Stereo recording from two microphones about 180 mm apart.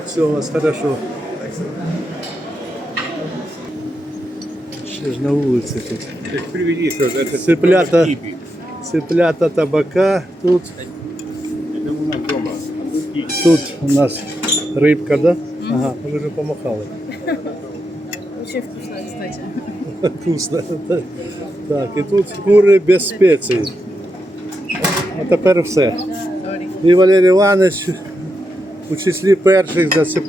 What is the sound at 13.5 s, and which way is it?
Speech, 10° right (ahead or behind).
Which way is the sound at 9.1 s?
5° right (ahead or behind).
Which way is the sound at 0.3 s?
5° right (ahead or behind).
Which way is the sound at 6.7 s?
70° right (ahead or behind).